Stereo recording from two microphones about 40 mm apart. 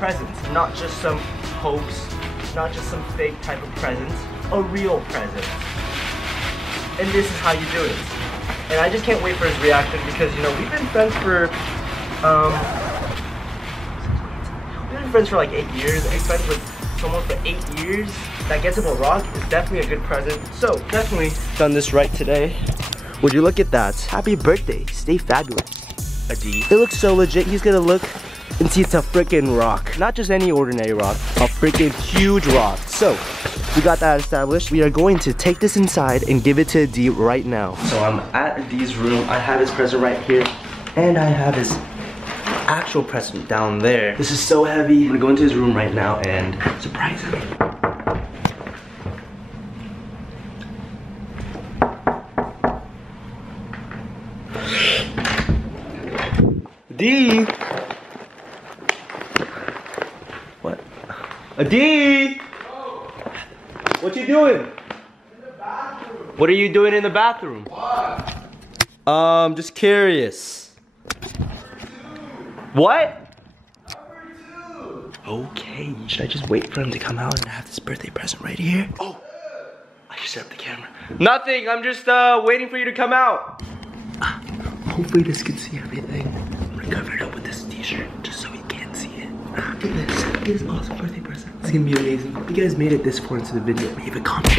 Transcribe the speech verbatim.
presents, not just some hoax, not just some fake type of presents, a real present. And this is how you do it. And I just can't wait for his reaction because, you know, we've been friends for, um, we've been friends for like eight years. Eight friends with someone for eight years that gets him a rock is definitely a good present. So, definitely done this right today. Would you look at that? Happy birthday. Stay fabulous. A D. It looks so legit. He's gonna look and see it's a freaking rock. Not just any ordinary rock, a freaking huge rock. So, we got that established. We are going to take this inside and give it to Adi right now. So I'm at Adi's room. I have his present right here. And I have his actual present down there. This is so heavy. I'm gonna go into his room right now and surprise him. Adi! What? Adi! What you doing? In the bathroom. What are you doing in the bathroom? What? Um, just curious. What? Number two. Okay, should I just wait for him to come out and have this birthday present right here? Oh, I just set up the camera. Nothing, I'm just uh, waiting for you to come out. Uh, hopefully this can see everything. I'm gonna cover it up with this t-shirt just so he can't see it. Look at this, look at this awesome birthday present. It's gonna be amazing. If you guys made it this far into the video, leave a comment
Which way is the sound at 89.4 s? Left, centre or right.
Centre.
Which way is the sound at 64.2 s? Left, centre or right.
Right.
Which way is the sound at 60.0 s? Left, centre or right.
Centre.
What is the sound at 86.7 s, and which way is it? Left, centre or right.
Whispering, centre.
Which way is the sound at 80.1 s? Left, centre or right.
Centre.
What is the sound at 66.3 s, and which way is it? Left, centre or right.
A man's voice, right.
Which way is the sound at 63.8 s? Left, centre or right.
Centre.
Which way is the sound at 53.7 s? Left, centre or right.
Centre.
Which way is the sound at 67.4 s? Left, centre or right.
Centre.